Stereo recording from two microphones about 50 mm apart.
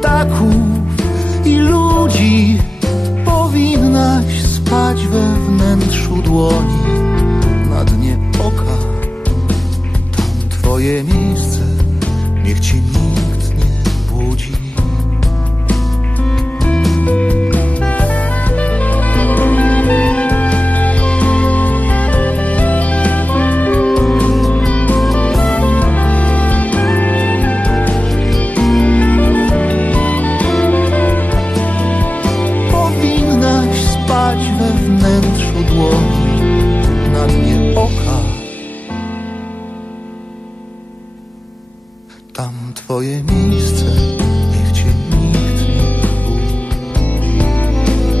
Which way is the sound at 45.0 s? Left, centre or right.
Left.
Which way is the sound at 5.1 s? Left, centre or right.
Left.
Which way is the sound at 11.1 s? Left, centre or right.
Left.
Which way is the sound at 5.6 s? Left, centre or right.
Centre.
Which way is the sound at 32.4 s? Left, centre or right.
Left.